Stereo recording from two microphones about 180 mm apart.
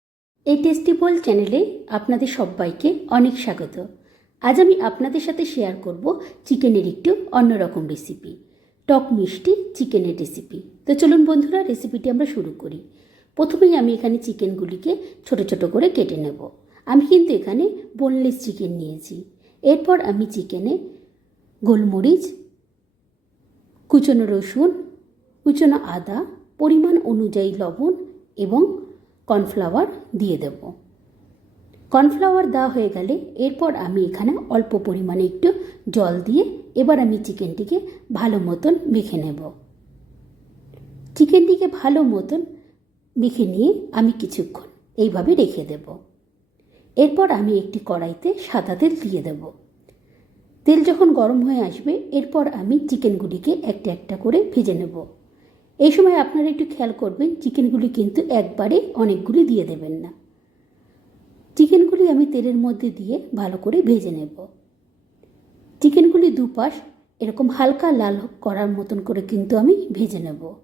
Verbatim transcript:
এই টেস্টি বোল চ্যানেলে আপনাদের সবাইকে অনেক স্বাগত। আজ আমি আপনাদের সাথে শেয়ার করব চিকেনের একটু অন্যরকম রেসিপি, টক মিষ্টি চিকেনের রেসিপি। তো চলুন বন্ধুরা, রেসিপিটি আমরা শুরু করি। প্রথমেই আমি এখানে চিকেনগুলিকে ছোট ছোট করে কেটে নেব। আমি কিন্তু এখানে বোনলেস চিকেন নিয়েছি। এরপর আমি চিকেনে গোলমরিচ, কুচনো রসুন, কুচনো আদা, পরিমাণ অনুযায়ী লবণ এবং কর্নফ্লাওয়ার দিয়ে দেব। কর্নফ্লাওয়ার দেওয়া হয়ে গেলে এরপর আমি এখানে অল্প পরিমাণে একটু জল দিয়ে এবার আমি চিকেনটিকে ভালো মতন মেখে নেব। চিকেনটিকে ভালো মতন মেখে নিয়ে আমি কিছুক্ষণ এইভাবে রেখে দেব। এরপর আমি একটি কড়াইতে সাদা তেল দিয়ে দেব। তেল যখন গরম হয়ে আসবে এরপর আমি চিকেনগুলিকে একটা একটা করে ভেজে নেব। এই সময় আপনারা একটু খেয়াল করবেন, চিকেনগুলি কিন্তু একবারে অনেকগুলি দিয়ে দেবেন না। চিকেনগুলি আমি তেলের মধ্যে দিয়ে ভালো করে ভেজে নেব। চিকেনগুলি দুপাশ এরকম হালকা লাল করার মতন করে কিন্তু আমি ভেজে নেব।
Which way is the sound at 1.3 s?
10° right (ahead or behind).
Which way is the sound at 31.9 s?
15° right (ahead or behind).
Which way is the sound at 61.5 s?
15° right (ahead or behind).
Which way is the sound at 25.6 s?
15° right (ahead or behind).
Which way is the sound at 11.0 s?
10° right (ahead or behind).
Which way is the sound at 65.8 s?
15° right (ahead or behind).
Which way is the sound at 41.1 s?
20° right (ahead or behind).